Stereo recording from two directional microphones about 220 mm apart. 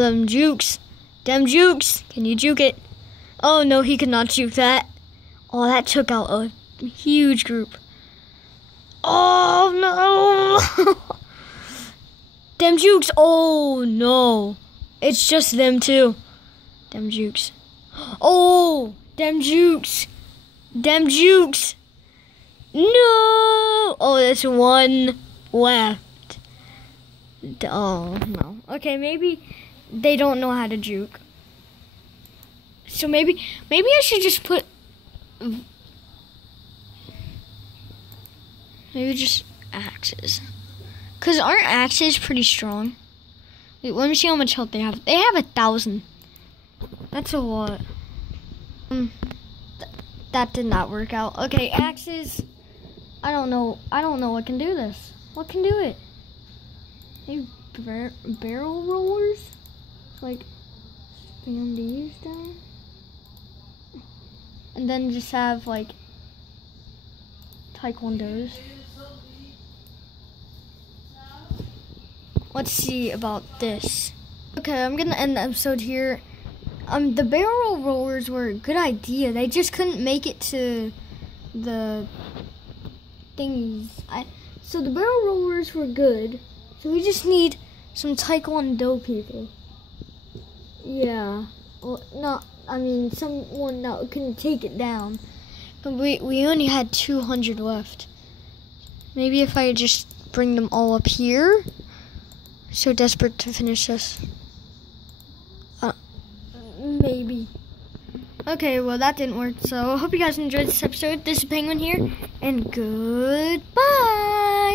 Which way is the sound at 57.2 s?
20° left (ahead or behind).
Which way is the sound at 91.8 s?
15° left (ahead or behind).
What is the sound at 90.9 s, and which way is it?
Speech, 15° left (ahead or behind).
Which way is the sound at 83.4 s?
10° left (ahead or behind).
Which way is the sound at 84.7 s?
20° left (ahead or behind).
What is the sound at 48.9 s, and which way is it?
A woman's voice, 5° left (ahead or behind).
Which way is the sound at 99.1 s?
20° left (ahead or behind).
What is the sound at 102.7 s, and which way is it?
Speech, 30° left (ahead or behind).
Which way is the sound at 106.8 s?
15° left (ahead or behind).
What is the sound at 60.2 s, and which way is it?
Speech, 25° left (ahead or behind).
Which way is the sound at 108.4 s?
Centre (ahead or behind).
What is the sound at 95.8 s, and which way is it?
A child's voice, 5° left (ahead or behind).